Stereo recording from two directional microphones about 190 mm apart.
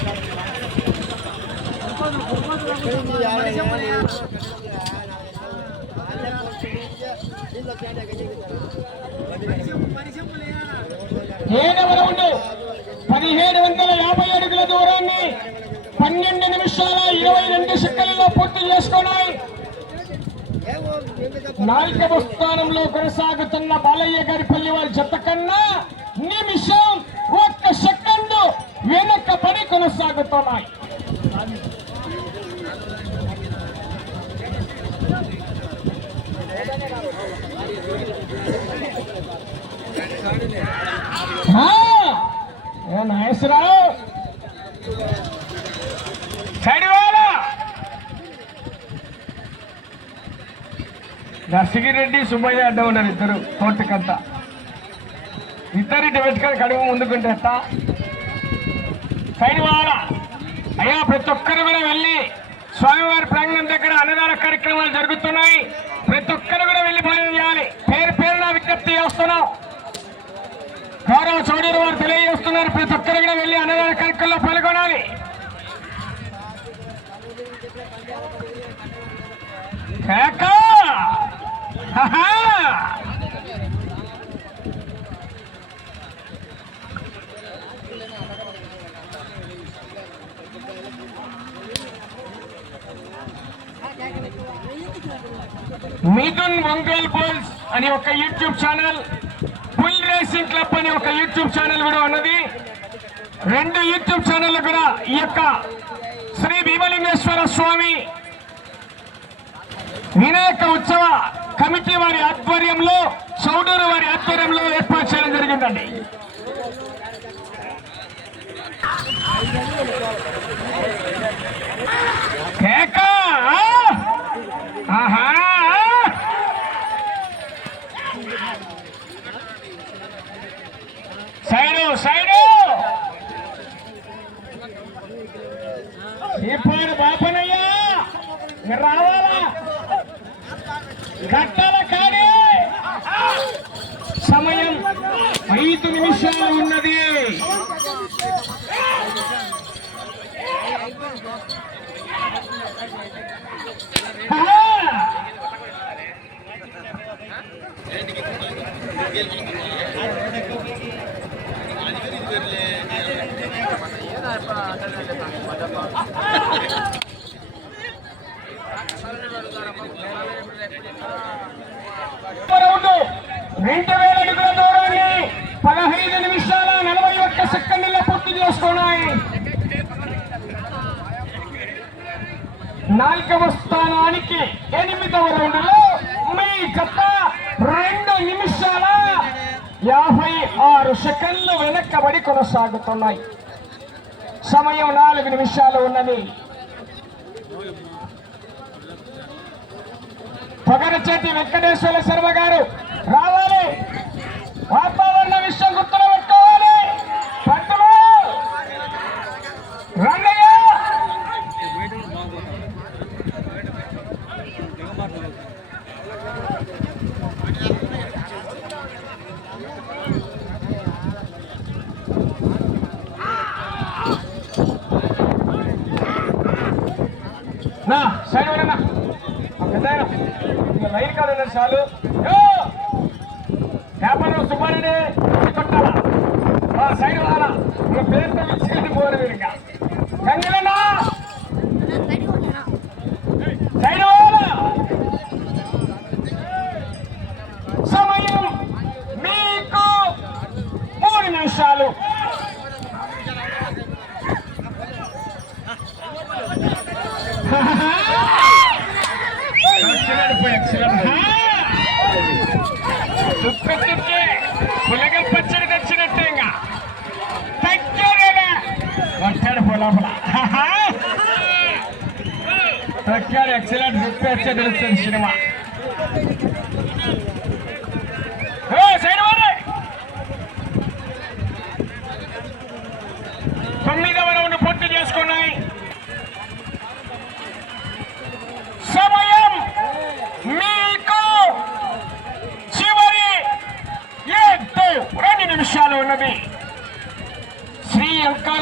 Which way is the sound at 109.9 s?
30° left (ahead or behind).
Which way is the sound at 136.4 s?
40° left (ahead or behind).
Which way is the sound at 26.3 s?
30° left (ahead or behind).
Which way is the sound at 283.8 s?
35° left (ahead or behind).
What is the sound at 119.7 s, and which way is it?
Speech, 30° left (ahead or behind).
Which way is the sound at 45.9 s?
35° left (ahead or behind).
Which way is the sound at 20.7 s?
45° right (ahead or behind).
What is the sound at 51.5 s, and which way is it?
A man's voice, 35° left (ahead or behind).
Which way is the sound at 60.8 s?
30° left (ahead or behind).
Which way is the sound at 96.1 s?
30° left (ahead or behind).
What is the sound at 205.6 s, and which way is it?
Music, 20° right (ahead or behind).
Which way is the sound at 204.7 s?
20° right (ahead or behind).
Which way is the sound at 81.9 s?
30° left (ahead or behind).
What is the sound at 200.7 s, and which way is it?
Speech, 20° right (ahead or behind).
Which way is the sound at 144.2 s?
50° left (ahead or behind).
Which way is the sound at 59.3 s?
30° left (ahead or behind).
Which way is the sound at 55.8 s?
30° left (ahead or behind).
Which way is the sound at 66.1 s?
30° left (ahead or behind).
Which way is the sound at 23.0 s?
30° left (ahead or behind).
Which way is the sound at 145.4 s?
60° left (ahead or behind).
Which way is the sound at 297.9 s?
30° left (ahead or behind).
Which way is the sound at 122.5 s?
30° left (ahead or behind).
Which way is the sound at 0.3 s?
40° left (ahead or behind).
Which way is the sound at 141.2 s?
40° left (ahead or behind).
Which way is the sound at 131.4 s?
45° left (ahead or behind).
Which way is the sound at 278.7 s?
30° left (ahead or behind).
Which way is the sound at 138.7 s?
45° left (ahead or behind).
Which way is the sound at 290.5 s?
30° left (ahead or behind).